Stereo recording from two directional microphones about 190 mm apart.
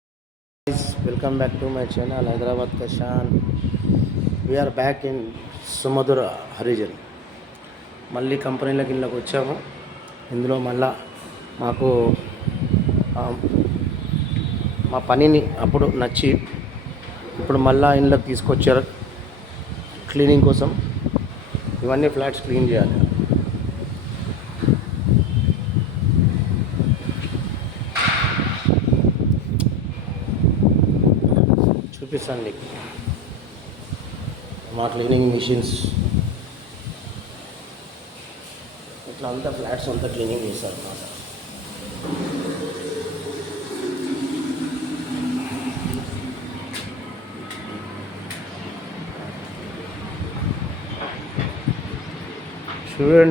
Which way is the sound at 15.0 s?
10° right (ahead or behind).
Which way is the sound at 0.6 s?
15° right (ahead or behind).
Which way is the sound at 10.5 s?
15° right (ahead or behind).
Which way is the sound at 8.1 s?
10° right (ahead or behind).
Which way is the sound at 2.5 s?
20° right (ahead or behind).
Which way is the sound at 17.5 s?
10° right (ahead or behind).